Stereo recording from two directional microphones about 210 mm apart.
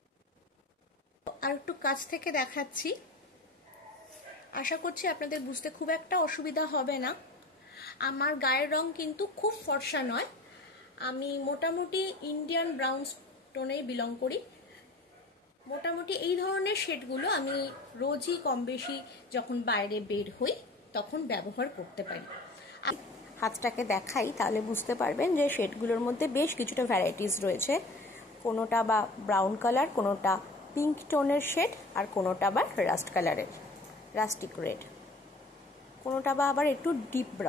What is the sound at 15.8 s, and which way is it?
A woman's voice, 50° left (ahead or behind).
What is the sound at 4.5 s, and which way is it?
A woman's voice, 40° left (ahead or behind).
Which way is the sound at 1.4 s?
40° left (ahead or behind).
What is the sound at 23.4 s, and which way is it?
A woman's voice, 15° left (ahead or behind).